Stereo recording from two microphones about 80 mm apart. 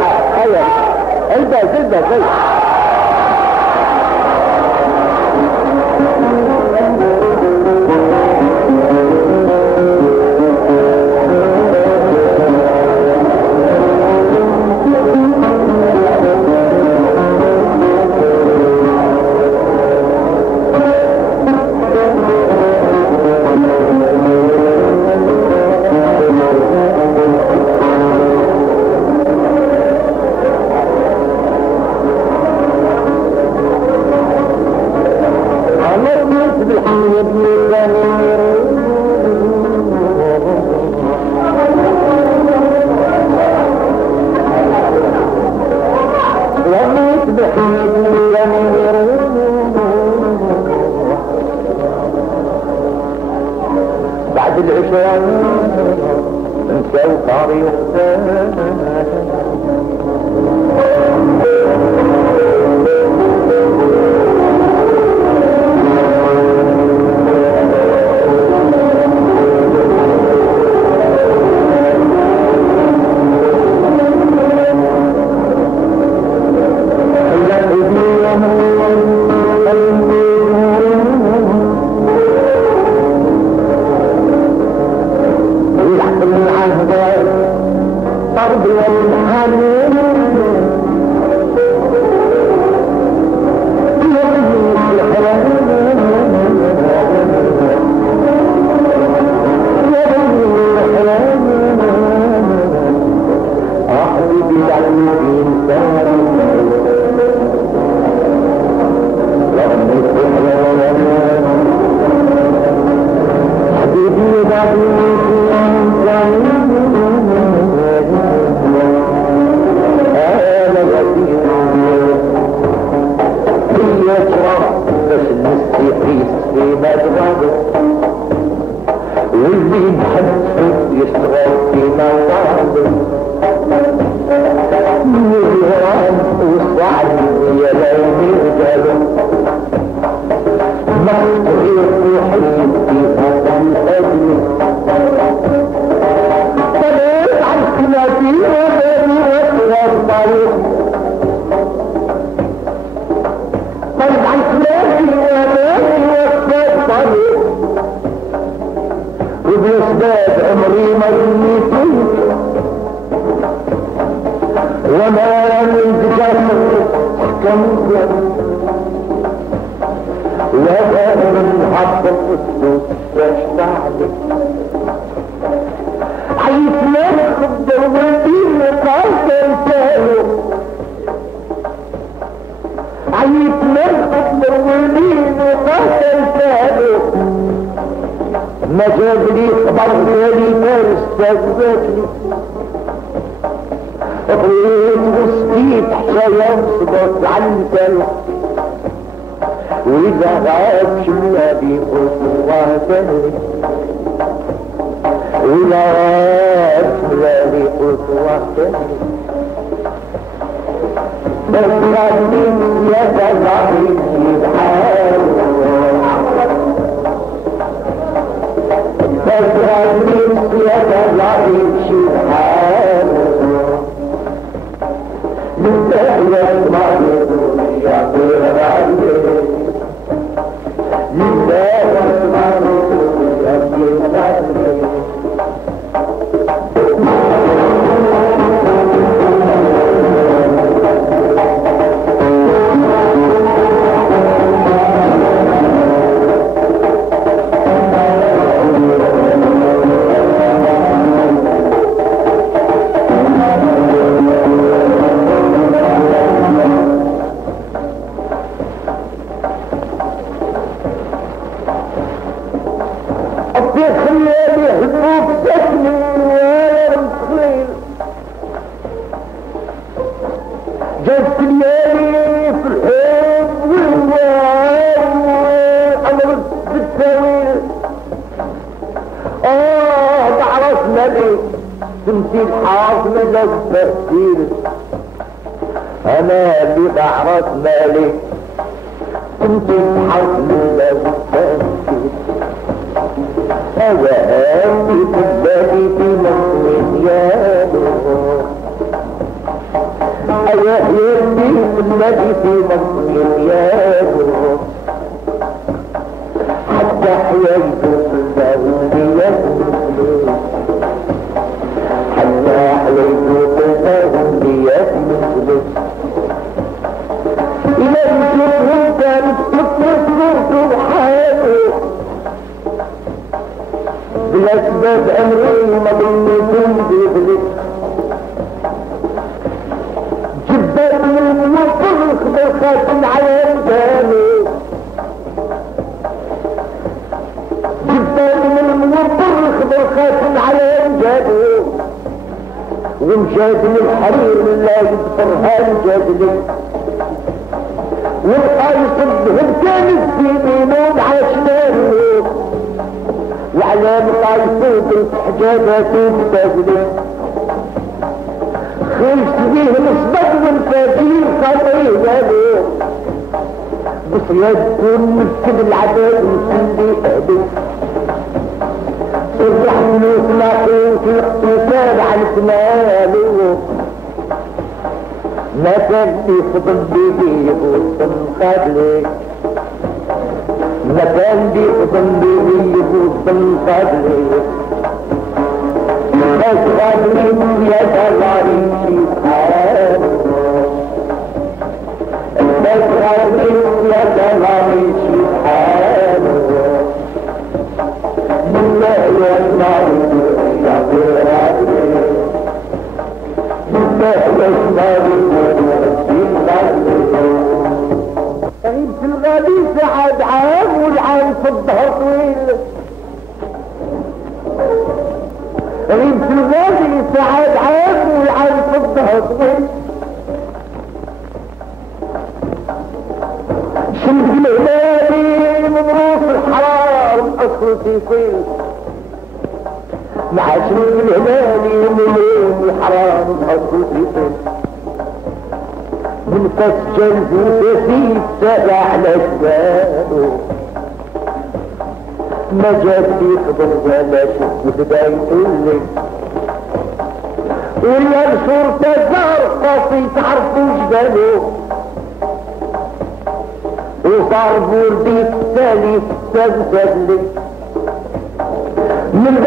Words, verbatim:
ايوه البس البس البس بعد العشاء نساو طريق واللي محب يشتغل في مواضيع نيران وصعد يا ليل رجاله مخطئ روحي في هذا الأجل طلعت عن خلافي وغيري والطريق طلعت عن خلافي وغيري والطريق وبيزداد عمري مرمي فيه وما من جسد كمزة ولا من حب القدوس يشتعل عيد ناخد دولتين وقاسم تانو عيد ناخد دولتين وقاسم تانو ما جاب لي خبر غيري ما استجبتني طريق وسكيت حشايا صدق عن كلام وإذا غاب شمنا بخطوة ثانية وإذا غاب شمنا بخطوة ثانية بس غادين يتظاهر يتحال بس غادين يتظاهر يتحال من تحية المعرض يعطي العالم You there once in my room, that's the life of me. تمثيل حاصل للتفكير أنا اللي بعرف مالي تمثيل حاصل للتفكير أوهامي تبالي في مصر يالو أوهامي تبالي في مصر يالو حتى حياته تزاولي يسلو عليك تفاهم بيات مثلك إلى الجنة كانت تتصرف حاله بالأسباب أمري ما ضمنتم بذلك جبال من المطرق بالخاتم على مكانه جبال من المطرق بالخاتم على مكانه ومجادل الحرير لا يبصرها مجادلك والقايص الذهب كانت في دينه وعشناه وعلى مقايصه حجاباته بتاجلك خرجت بيه مصبط والفاتير خاطريه قالوا بصياد تكون مسكب العذاب وسندي اهدك صرح فلوس ناقوس الاقتصاد عن كماله ما كان بيخطب بيديه وصن لك ما كان بيخطب بيديه وصن لك أشغالين يا دلاري شيطان أشغالين يا دلاري شيطان بالله يسمع يا برادي بالله يسمع في الغالي سعد عام والعام في الظهر طويل غيب في الغالي سعد عام والعام في الظهر طويل شمس الهلالي من روس الحرار اصل تيصيل مع شمس الهلالي من روس الحرار اصل تيصيل من فاس جلد وفاسيد سال على شبابه ما جاب لي خبر ولا شفت بدا يقولي ولا بشرطة زار قاصي تعرفوا جباله وصار بولدي التالي استاذ من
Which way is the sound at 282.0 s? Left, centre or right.
Right.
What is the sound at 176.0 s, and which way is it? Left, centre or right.
Music, centre.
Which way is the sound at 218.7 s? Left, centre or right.
Right.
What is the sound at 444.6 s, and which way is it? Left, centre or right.
A man's voice, right.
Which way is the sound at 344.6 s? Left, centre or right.
Right.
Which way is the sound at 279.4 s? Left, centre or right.
Right.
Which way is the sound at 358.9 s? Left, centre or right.
Right.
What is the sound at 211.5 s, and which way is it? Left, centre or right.
Music, right.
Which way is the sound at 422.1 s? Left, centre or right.
Right.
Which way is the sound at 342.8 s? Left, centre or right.
Right.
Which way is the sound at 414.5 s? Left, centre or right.
Right.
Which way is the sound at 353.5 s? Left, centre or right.
Right.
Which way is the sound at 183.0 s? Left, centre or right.
Right.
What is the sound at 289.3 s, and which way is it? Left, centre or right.
Music, right.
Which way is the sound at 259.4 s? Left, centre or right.
Right.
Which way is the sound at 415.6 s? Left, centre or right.
Right.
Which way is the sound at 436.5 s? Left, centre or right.
Right.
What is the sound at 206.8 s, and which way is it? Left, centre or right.
Music, right.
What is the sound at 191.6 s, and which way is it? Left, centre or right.
Speech, right.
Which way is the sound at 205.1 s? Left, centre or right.
Right.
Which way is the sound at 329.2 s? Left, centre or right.
Right.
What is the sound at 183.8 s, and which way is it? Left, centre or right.
Music, right.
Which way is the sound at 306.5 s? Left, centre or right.
Right.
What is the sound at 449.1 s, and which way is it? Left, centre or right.
Music, right.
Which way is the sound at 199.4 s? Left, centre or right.
Right.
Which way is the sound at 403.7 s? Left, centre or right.
Right.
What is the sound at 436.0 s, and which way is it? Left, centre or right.
Music, right.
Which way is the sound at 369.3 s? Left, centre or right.
Right.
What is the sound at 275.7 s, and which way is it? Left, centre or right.
Music, right.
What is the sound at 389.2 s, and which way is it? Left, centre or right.
Music, right.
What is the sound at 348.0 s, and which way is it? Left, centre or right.
Music, right.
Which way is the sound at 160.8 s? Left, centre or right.
Right.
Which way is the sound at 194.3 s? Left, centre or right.
Right.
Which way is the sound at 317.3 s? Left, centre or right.
Right.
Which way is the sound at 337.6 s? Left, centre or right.
Right.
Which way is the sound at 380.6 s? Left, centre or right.
Right.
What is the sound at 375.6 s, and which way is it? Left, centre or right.
Music, right.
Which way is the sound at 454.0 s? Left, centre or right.
Right.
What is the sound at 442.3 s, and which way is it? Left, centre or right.
Music, right.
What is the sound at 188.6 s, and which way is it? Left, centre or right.
Music, right.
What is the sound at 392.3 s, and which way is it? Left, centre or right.
Music, right.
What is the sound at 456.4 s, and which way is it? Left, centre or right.
Music, right.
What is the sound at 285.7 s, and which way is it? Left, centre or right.
A man's voice, right.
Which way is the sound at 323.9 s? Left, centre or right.
Right.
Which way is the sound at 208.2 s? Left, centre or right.
Right.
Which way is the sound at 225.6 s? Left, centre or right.
Right.